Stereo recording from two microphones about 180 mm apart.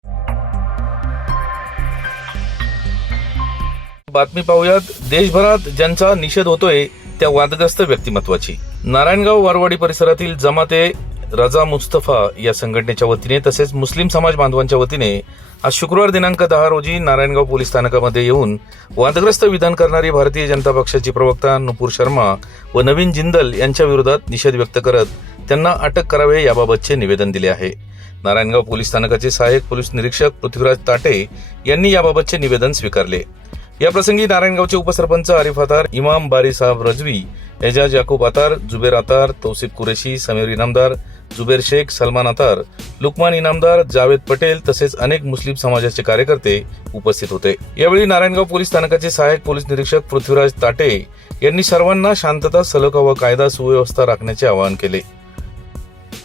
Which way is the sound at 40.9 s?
Centre (ahead or behind).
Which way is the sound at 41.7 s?
15° left (ahead or behind).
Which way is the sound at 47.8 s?
10° left (ahead or behind).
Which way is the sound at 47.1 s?
5° right (ahead or behind).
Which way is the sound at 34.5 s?
15° left (ahead or behind).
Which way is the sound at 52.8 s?
15° left (ahead or behind).